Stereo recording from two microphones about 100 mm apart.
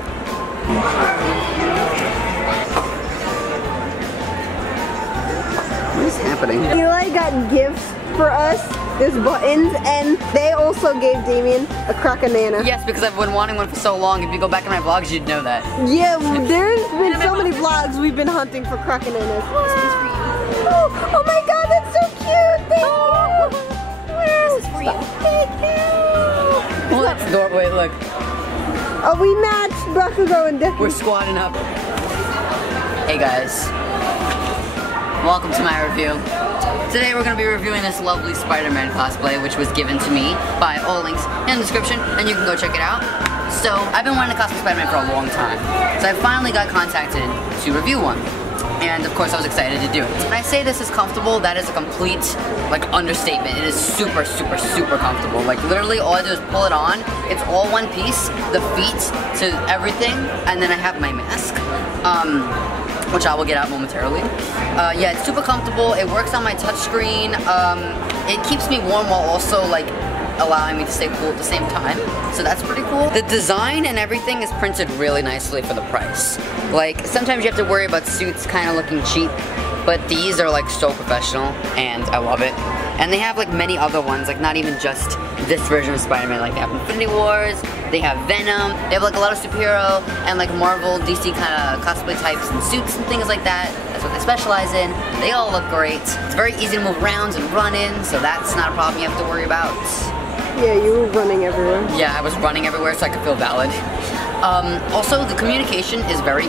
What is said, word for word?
What is happening? Eli got gifts for us. There's buttons, and they also gave Damien a Crack-A-Nana. Yes, because I've been wanting one for so long. If you go back in my vlogs, you'd know that. Yeah, there's been so many vlogs we've been hunting for Crack-A-Nanas. Oh, oh my god, that's so cute! Thank oh. you! This is for you. Thank you! Well, that's adorable. Wait, look. Oh, we matched Bakugo and Deku. We're squatting up. Hey guys. Welcome to my review. Today we're going to be reviewing this lovely Spider-Man cosplay, which was given to me by all links in the description, and you can go check it out. So, I've been wanting to cosplay Spider-Man for a long time, so I finally got contacted to review one. And of course I was excited to do it. When I say this is comfortable, that is a complete, like, understatement. It is super, super, super comfortable. Like, literally all I do is pull it on. It's all one piece, the feet to everything, and then I have my mask. Um... which I will get out momentarily. Uh, yeah, it's super comfortable. It works on my touchscreen. Um, it keeps me warm while also like allowing me to stay cool at the same time. So that's pretty cool. The design and everything is printed really nicely for the price. Like sometimes you have to worry about suits kind of looking cheap, but these are like so professional and I love it. And they have like many other ones, like not even just this version of Spider-Man. Like they have Infinity Wars, they have Venom, they have like a lot of superhero and like Marvel, D C kind of cosplay types and suits and things like that. That's what they specialize in. They all look great. It's very easy to move around and run in, so that's not a problem you have to worry about. Yeah, you were running everywhere. Yeah, I was running everywhere so I could feel valid. Um, also, the communication is very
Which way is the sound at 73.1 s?
Centre (ahead or behind).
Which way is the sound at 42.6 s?
5° right (ahead or behind).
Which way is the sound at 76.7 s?
Centre (ahead or behind).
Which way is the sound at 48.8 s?
Centre (ahead or behind).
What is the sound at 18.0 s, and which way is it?
A woman's voice, 35° left (ahead or behind).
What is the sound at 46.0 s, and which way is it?
Speech, centre (ahead or behind).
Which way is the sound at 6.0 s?
15° left (ahead or behind).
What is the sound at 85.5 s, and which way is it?
Speech, 5° right (ahead or behind).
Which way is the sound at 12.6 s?
10° right (ahead or behind).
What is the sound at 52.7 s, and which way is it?
Speech, 5° right (ahead or behind).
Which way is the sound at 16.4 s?
15° left (ahead or behind).